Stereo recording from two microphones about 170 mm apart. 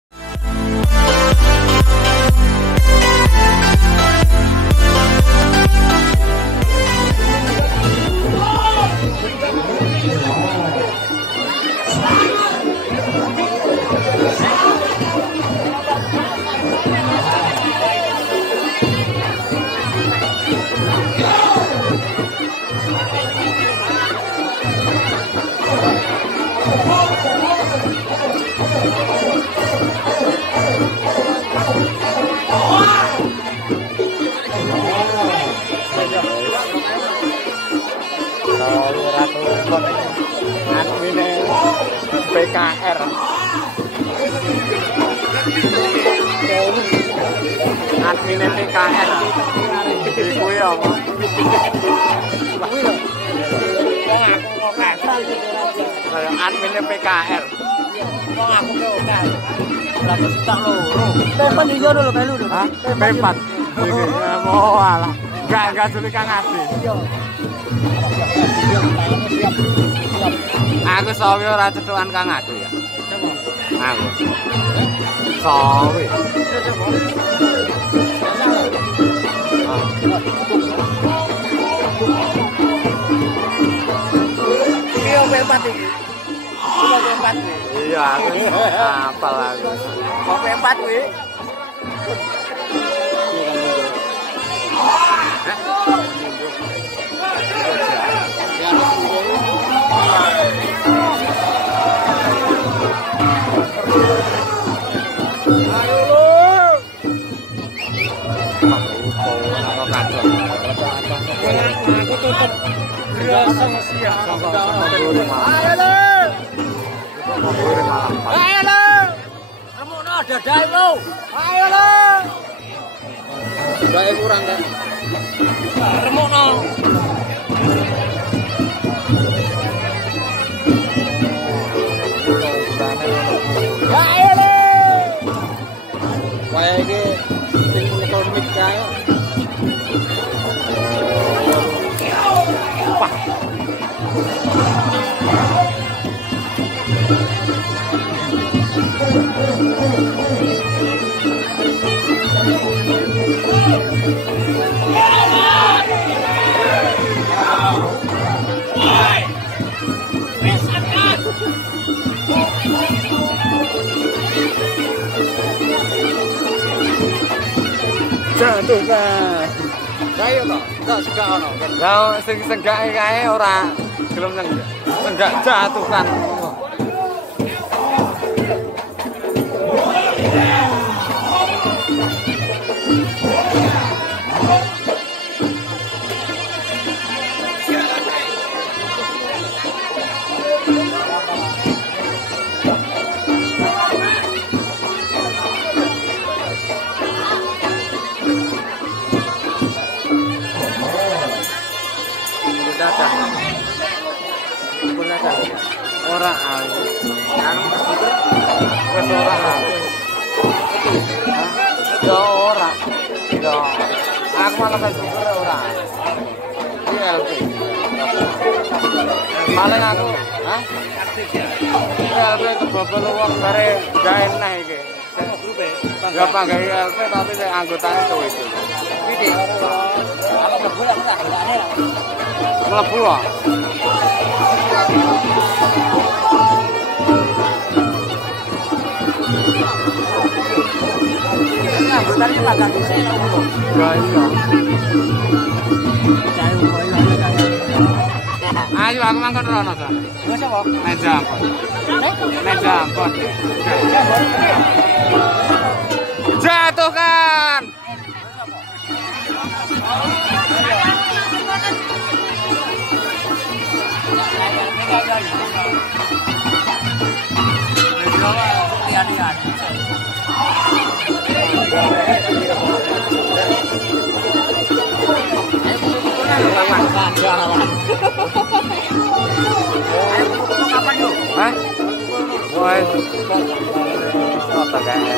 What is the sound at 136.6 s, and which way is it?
Music, 35° right (ahead or behind).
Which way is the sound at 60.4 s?
25° left (ahead or behind).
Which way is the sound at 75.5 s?
5° right (ahead or behind).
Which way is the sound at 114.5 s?
30° right (ahead or behind).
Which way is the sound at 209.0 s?
10° left (ahead or behind).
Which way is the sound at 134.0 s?
30° right (ahead or behind).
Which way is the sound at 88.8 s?
10° right (ahead or behind).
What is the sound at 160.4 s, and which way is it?
Music, 40° left (ahead or behind).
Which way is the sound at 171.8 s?
10° left (ahead or behind).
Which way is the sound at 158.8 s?
45° left (ahead or behind).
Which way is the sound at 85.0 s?
55° left (ahead or behind).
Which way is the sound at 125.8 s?
35° left (ahead or behind).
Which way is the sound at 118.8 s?
25° right (ahead or behind).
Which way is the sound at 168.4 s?
15° right (ahead or behind).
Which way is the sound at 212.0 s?
30° left (ahead or behind).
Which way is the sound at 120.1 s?
25° left (ahead or behind).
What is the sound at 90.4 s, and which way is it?
Speech, 15° left (ahead or behind).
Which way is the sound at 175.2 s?
5° left (ahead or behind).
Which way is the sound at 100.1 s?
30° left (ahead or behind).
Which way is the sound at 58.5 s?
50° left (ahead or behind).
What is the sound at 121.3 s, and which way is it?
Speech, 30° right (ahead or behind).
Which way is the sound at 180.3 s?
35° left (ahead or behind).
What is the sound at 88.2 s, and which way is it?
Speech, 30° left (ahead or behind).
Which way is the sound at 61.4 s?
25° right (ahead or behind).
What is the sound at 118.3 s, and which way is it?
Music, 30° right (ahead or behind).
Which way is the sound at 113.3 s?
65° right (ahead or behind).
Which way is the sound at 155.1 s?
35° left (ahead or behind).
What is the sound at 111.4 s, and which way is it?
Bagpipes, 70° right (ahead or behind).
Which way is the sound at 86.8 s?
45° left (ahead or behind).